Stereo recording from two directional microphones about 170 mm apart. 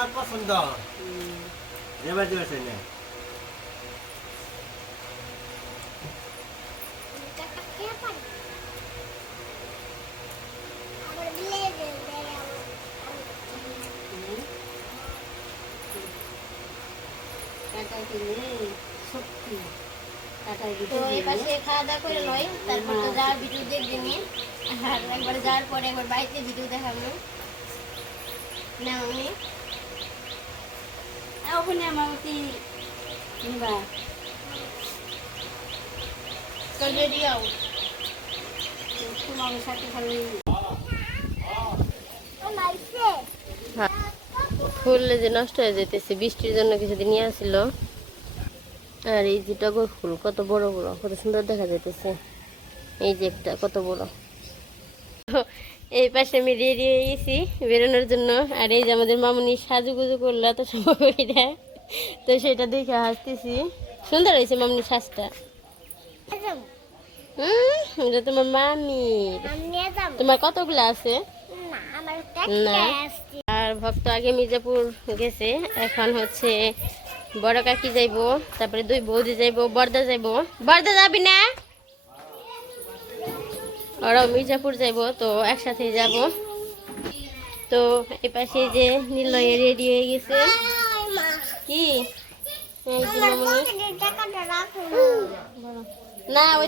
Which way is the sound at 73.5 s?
10° left (ahead or behind).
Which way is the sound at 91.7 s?
15° right (ahead or behind).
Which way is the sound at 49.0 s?
5° right (ahead or behind).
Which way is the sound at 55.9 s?
5° left (ahead or behind).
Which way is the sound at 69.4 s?
5° right (ahead or behind).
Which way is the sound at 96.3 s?
25° right (ahead or behind).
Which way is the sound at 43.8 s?
5° right (ahead or behind).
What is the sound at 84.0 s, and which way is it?
Speech, centre (ahead or behind).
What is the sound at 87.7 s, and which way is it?
Speech, 5° right (ahead or behind).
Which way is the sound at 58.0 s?
15° left (ahead or behind).